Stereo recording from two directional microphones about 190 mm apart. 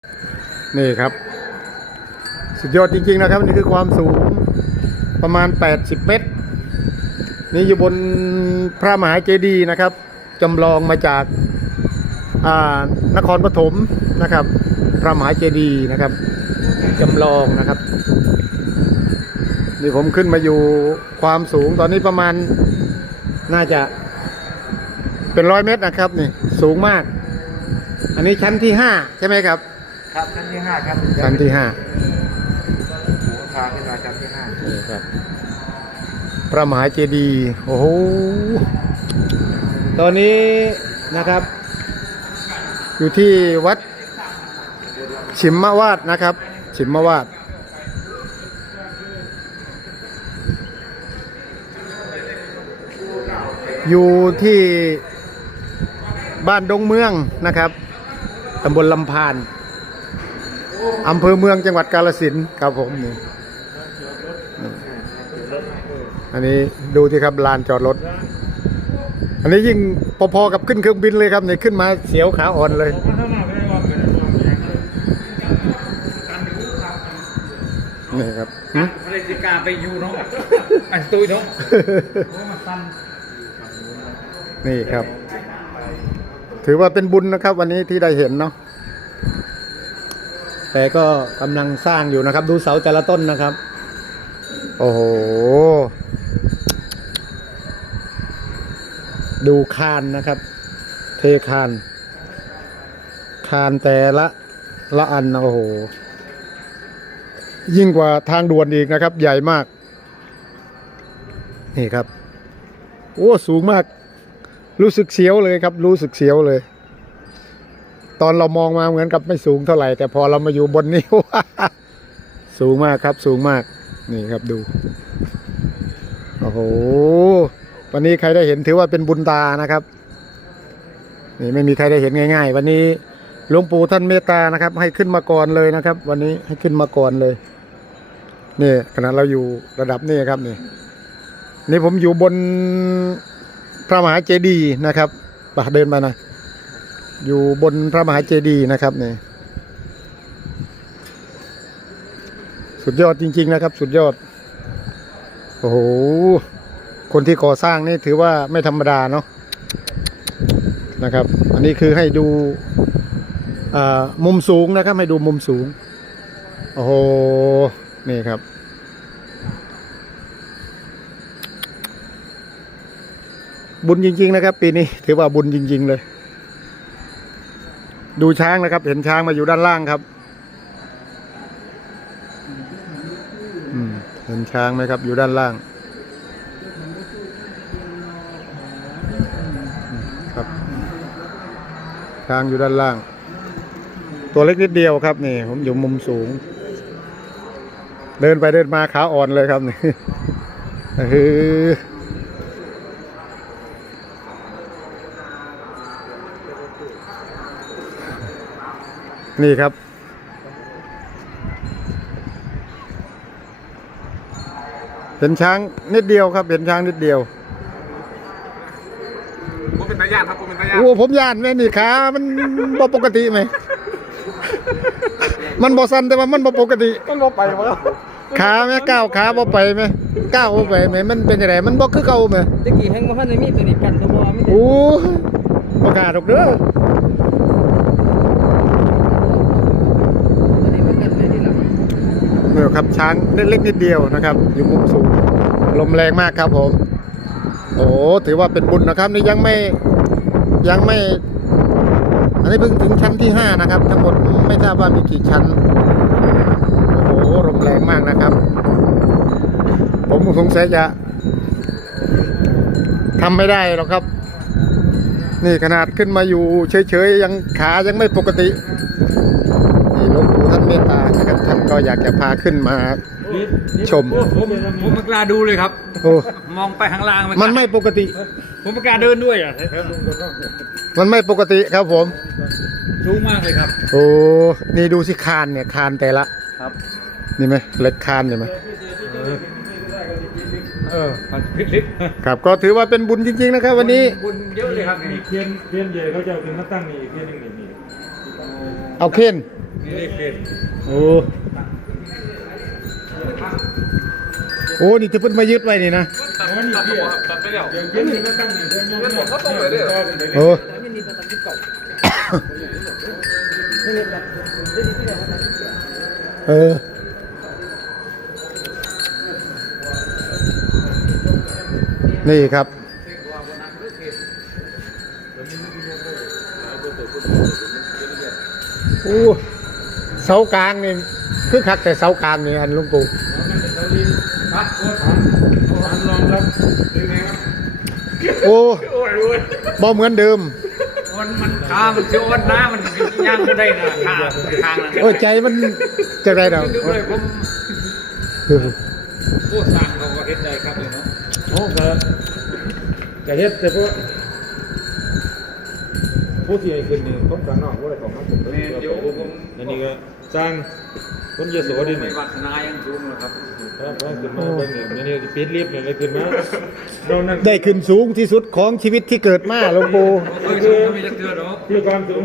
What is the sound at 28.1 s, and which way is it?
A man's voice, 30° right (ahead or behind).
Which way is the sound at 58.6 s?
30° right (ahead or behind).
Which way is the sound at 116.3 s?
10° right (ahead or behind).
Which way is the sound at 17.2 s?
30° right (ahead or behind).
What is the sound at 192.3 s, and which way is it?
A man's voice, 15° left (ahead or behind).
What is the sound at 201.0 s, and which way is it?
A man's voice, 10° right (ahead or behind).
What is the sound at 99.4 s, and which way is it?
Speech, 35° right (ahead or behind).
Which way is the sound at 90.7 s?
30° right (ahead or behind).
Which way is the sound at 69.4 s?
10° right (ahead or behind).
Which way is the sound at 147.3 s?
25° right (ahead or behind).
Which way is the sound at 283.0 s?
45° left (ahead or behind).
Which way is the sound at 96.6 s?
25° right (ahead or behind).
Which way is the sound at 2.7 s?
20° right (ahead or behind).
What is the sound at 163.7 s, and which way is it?
Speech, 30° right (ahead or behind).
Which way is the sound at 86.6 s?
20° right (ahead or behind).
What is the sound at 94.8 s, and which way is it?
Speech, 25° right (ahead or behind).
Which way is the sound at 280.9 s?
20° right (ahead or behind).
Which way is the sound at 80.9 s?
65° right (ahead or behind).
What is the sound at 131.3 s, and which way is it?
A man's voice, 15° right (ahead or behind).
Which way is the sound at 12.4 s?
15° right (ahead or behind).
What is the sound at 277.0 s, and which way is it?
A man's voice, 35° right (ahead or behind).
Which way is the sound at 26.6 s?
30° right (ahead or behind).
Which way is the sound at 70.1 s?
25° right (ahead or behind).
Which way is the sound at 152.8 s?
20° right (ahead or behind).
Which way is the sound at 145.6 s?
30° right (ahead or behind).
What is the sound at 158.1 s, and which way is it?
Speech, 5° right (ahead or behind).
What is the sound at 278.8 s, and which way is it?
Speech, 45° left (ahead or behind).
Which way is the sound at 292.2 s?
10° right (ahead or behind).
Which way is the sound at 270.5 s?
25° right (ahead or behind).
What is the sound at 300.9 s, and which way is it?
Speech, 35° right (ahead or behind).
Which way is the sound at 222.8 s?
20° right (ahead or behind).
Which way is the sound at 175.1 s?
10° left (ahead or behind).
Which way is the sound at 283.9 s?
20° right (ahead or behind).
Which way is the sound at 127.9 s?
5° left (ahead or behind).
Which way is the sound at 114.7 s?
Centre (ahead or behind).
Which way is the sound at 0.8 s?
10° right (ahead or behind).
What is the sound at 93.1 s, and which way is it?
Speech, 35° right (ahead or behind).